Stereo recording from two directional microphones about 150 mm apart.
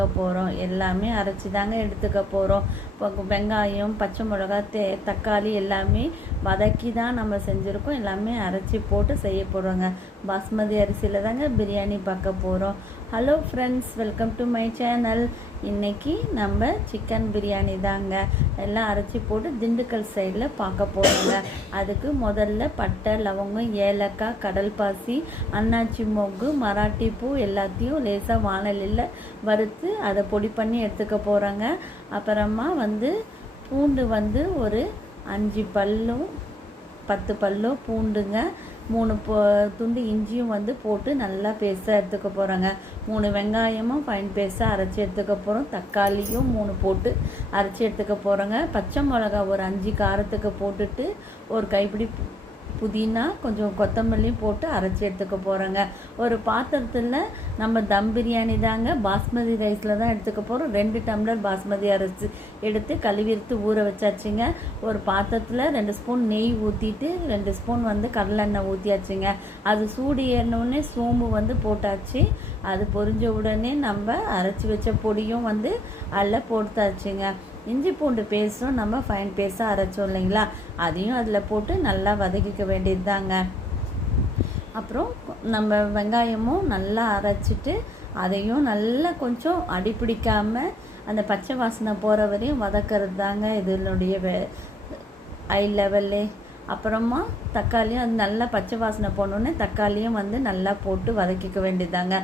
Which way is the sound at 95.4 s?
20° right (ahead or behind).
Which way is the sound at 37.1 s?
15° right (ahead or behind).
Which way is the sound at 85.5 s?
15° right (ahead or behind).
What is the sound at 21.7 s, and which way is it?
A woman's voice, 10° right (ahead or behind).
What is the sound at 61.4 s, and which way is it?
A woman's voice, 15° right (ahead or behind).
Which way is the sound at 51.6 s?
15° right (ahead or behind).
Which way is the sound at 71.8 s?
15° right (ahead or behind).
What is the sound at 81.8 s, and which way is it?
A woman's voice, 15° right (ahead or behind).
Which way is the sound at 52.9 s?
15° right (ahead or behind).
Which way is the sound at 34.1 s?
10° right (ahead or behind).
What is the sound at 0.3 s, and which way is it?
A woman's voice, 15° right (ahead or behind).